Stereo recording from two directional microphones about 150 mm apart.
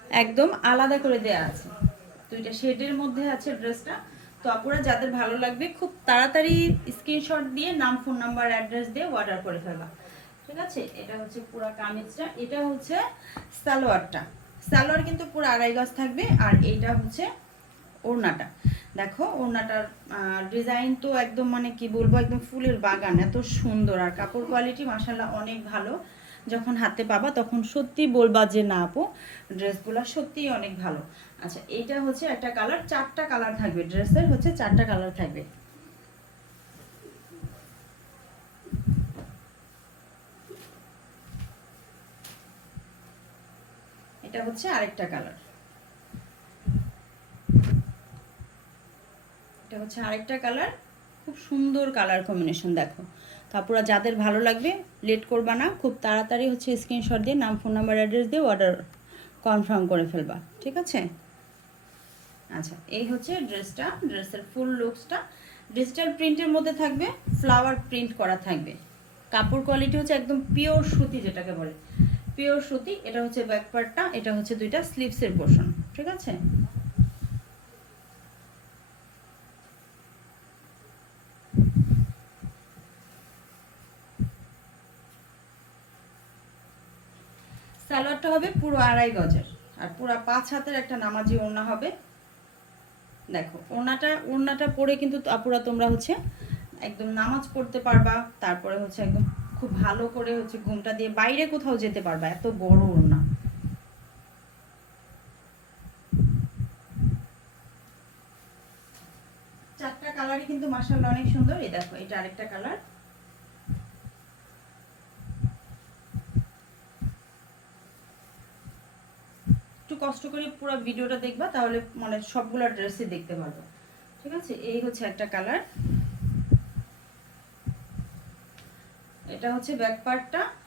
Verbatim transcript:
একদম আলাদা করে দেয়া আছে, দুইটা শেডের মধ্যে আছে ড্রেসটা। তো আপুরা যাদের ভালো লাগবে খুব তাড়াতাড়ি স্ক্রিনশট দিয়ে নাম ফোন নাম্বার অ্যাড্রেস দিয়ে অর্ডার করে ফেলবা, ঠিক আছে। এটা হচ্ছে পুরো কামিজটা, এটা হচ্ছে সালোয়ারটা। সালোয়ার কিন্তু পুরো আড়াই গজ থাকবে। আর এইটা হচ্ছে ওড়নাটা। দেখো ওড়নাটার ডিজাইন তো একদম মানে কি বলবো, একদম ফুলের বাগান, এত সুন্দর। আর কাপড় কোয়ালিটি মাশাআল্লাহ অনেক ভালো। যখন হাতে পাবা তখন সত্যি বলবা যে না আপু ড্রেসগুলো সত্যিই অনেক ভালো। আচ্ছা এইটা হচ্ছে একটা কালার, চারটা কালার থাকবে ড্রেসের, হচ্ছে চারটা কালার থাকবে। এটা হচ্ছে আরেকটা কালার, এটা হচ্ছে আরেকটা কালার, খুব সুন্দর কালার কম্বিনেশন। দেখো তারপরে যাদের ভালো লাগবে লেট করবা না, খুব তাড়াতাড়ি হচ্ছে স্ক্রিনশট দিয়ে নাম ফোন নাম্বার অ্যাড্রেস দিয়ে অর্ডার কনফার্ম করে ফেলবা, ঠিক আছে। আচ্ছা এই হচ্ছে ড্রেসটা, ড্রেসের ফুল লুকসটা ডিজিটাল প্রিন্টের মধ্যে থাকবে, ফ্লাওয়ার প্রিন্ট করা থাকবে। কাপড় কোয়ালিটি হচ্ছে একদম পিওর সুতি, যেটাকে বলে পিওর সুতি। এটা হচ্ছে ব্যাক পার্টটা, এটা হচ্ছে দুইটা স্লিভসের পোর্শন, ঠিক আছে। সালোয়ারটা হবে পুরো আড়াই গজের, আর পুরো পাঁচ হাতের একটা নামাজি ওড়না হবে। দেখো ওড়নাটা ওড়নাটা পরে কিন্তু আপুরা তোমরা হচ্ছে একদম নামাজ পড়তে পারবা, তারপরে হচ্ছে একদম খুব ভালো করে হচ্ছে ঘুমটা দিয়ে বাইরে কোথাও যেতে পারবা, এত বড় ওড়না। চারটা কালারই কিন্তু মাশাআল্লাহ অনেক সুন্দর। এই দেখো এটা আরেকটা কালার, কষ্ট করে পুরো ভিডিওটা দেখবা তাহলে মানে সবগুলো ড্রেসই দেখতে পারবে, ঠিক আছে। এই হচ্ছে একটা কালার, এটা হচ্ছে ব্যাক পার্টটা,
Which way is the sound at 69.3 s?
60° right (ahead or behind).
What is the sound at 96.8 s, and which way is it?
A woman's voice, 85° right.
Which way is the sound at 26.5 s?
75° right (ahead or behind).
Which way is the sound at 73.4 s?
70° right (ahead or behind).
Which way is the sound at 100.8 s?
75° right (ahead or behind).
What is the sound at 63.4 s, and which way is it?
Speech, 85° right.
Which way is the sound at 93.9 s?
75° right (ahead or behind).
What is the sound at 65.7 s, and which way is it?
A woman's voice, 80° right.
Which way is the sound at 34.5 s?
75° right (ahead or behind).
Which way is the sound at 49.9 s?
90° right.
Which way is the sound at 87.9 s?
80° right.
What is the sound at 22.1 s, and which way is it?
A woman's voice, 60° right (ahead or behind).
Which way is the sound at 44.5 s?
75° right (ahead or behind).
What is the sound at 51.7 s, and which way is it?
A man's voice, 75° right (ahead or behind).